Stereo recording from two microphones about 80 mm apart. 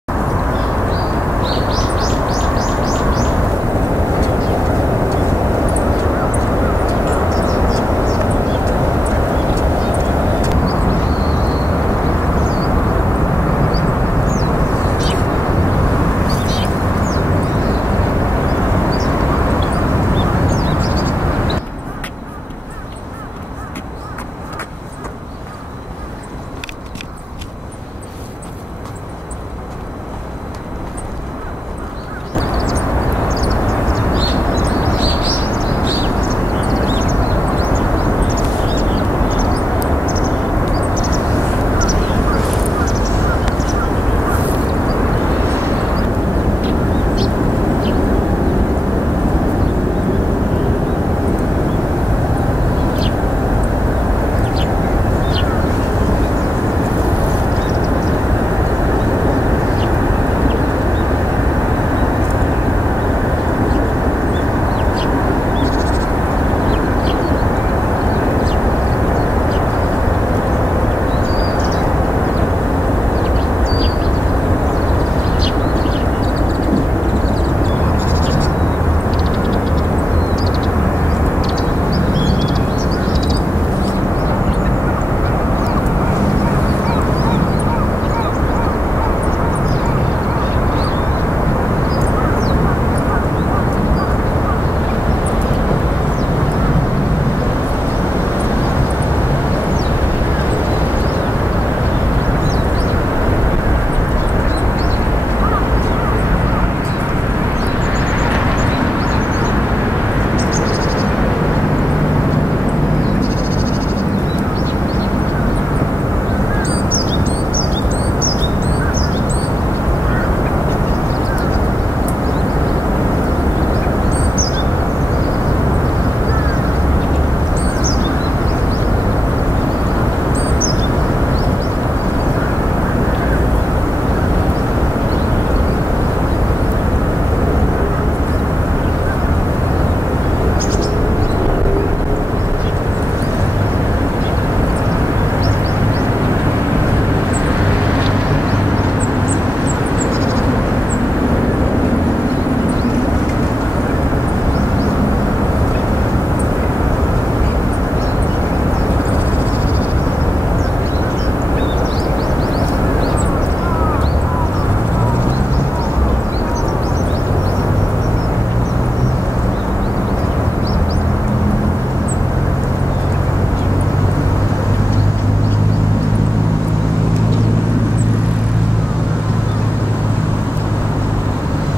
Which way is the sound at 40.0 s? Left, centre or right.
Right.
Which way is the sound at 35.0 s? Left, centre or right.
Right.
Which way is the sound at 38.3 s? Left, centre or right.
Right.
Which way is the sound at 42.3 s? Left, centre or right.
Centre.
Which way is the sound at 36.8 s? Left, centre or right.
Right.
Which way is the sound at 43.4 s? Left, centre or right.
Centre.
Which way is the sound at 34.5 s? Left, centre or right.
Right.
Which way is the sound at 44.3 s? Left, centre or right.
Centre.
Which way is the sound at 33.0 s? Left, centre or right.
Right.